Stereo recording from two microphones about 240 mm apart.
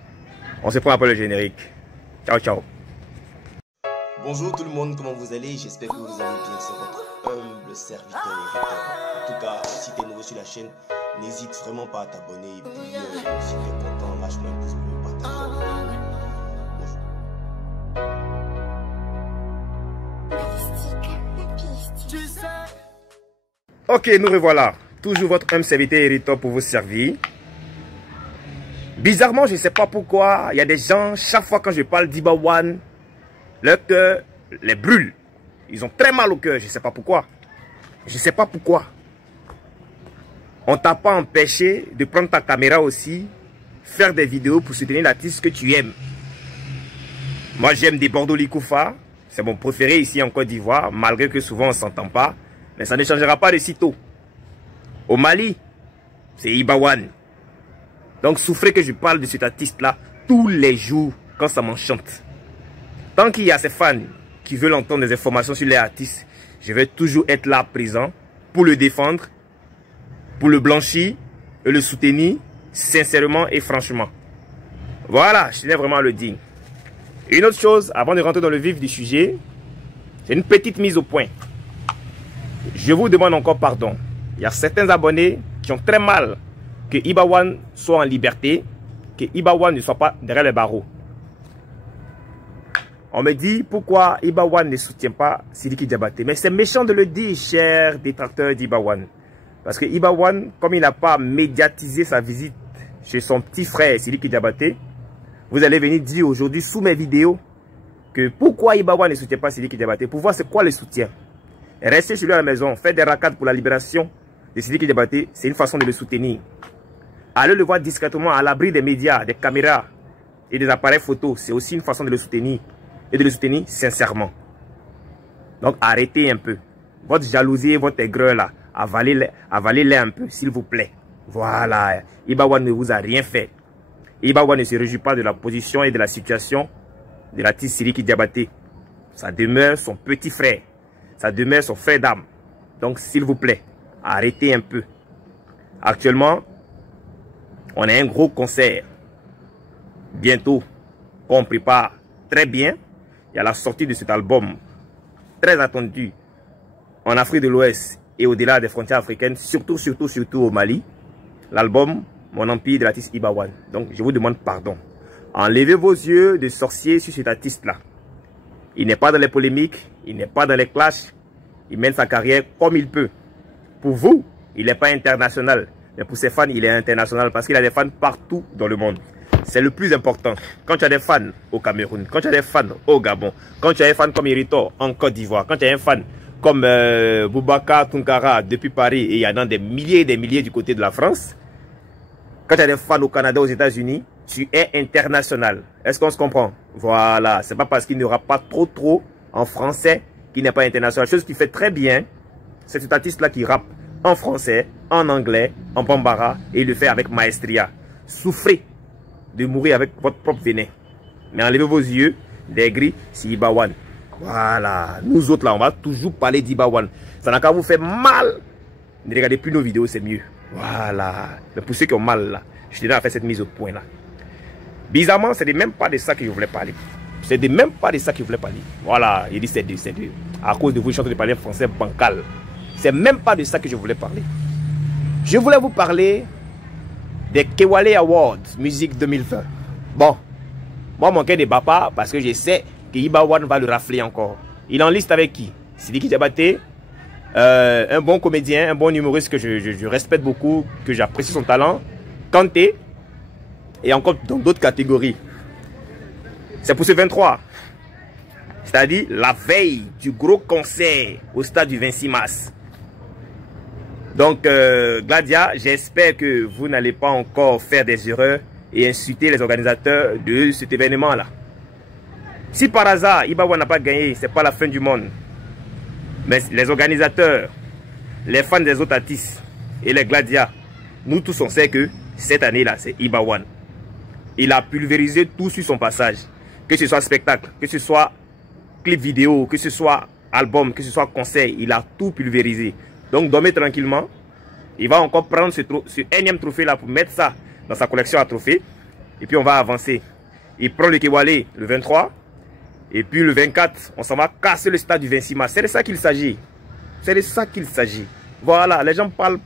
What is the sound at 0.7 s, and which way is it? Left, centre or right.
Speech, centre.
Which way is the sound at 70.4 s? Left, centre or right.
Centre.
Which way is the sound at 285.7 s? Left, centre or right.
Centre.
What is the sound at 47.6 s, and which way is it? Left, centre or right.
Speech, centre.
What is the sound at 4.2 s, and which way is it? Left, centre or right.
Speech, centre.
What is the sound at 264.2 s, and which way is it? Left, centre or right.
A man's voice, centre.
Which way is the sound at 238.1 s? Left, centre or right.
Centre.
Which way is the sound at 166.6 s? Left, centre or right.
Centre.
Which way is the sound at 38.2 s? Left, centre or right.
Centre.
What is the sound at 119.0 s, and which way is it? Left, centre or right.
A man's voice, centre.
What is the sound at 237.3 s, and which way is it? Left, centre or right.
Speech, centre.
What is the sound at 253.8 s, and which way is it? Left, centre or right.
A man's voice, centre.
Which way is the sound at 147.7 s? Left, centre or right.
Centre.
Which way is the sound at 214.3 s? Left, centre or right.
Centre.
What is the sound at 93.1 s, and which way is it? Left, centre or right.
A man's voice, centre.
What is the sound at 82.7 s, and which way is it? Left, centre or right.
A man's voice, centre.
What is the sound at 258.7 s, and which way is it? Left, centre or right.
Speech, centre.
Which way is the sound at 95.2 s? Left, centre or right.
Centre.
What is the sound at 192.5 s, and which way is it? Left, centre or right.
A man's voice, centre.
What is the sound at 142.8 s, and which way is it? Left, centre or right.
A man's voice, centre.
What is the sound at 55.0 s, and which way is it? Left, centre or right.
Speech, centre.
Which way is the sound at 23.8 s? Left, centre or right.
Centre.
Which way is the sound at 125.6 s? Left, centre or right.
Centre.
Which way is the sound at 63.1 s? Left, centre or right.
Centre.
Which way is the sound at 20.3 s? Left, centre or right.
Centre.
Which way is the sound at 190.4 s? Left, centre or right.
Centre.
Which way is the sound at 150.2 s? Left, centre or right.
Centre.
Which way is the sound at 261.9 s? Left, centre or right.
Centre.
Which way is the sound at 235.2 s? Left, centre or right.
Centre.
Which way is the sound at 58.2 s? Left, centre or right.
Centre.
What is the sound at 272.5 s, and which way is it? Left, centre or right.
A man's voice, centre.